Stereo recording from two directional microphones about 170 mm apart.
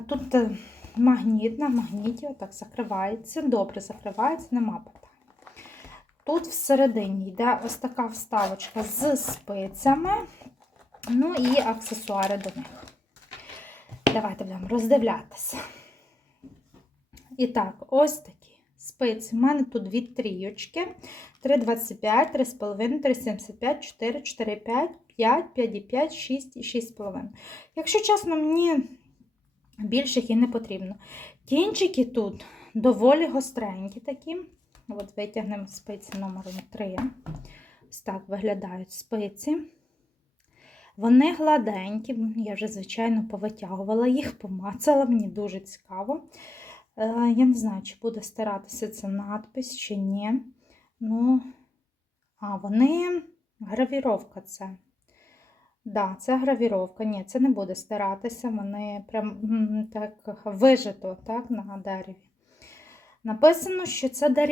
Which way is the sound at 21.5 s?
20° left (ahead or behind).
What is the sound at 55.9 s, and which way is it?
Speech, 15° left (ahead or behind).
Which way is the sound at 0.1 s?
15° left (ahead or behind).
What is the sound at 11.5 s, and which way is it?
Speech, 5° left (ahead or behind).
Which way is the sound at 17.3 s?
15° left (ahead or behind).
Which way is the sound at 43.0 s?
5° left (ahead or behind).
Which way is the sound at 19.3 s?
20° left (ahead or behind).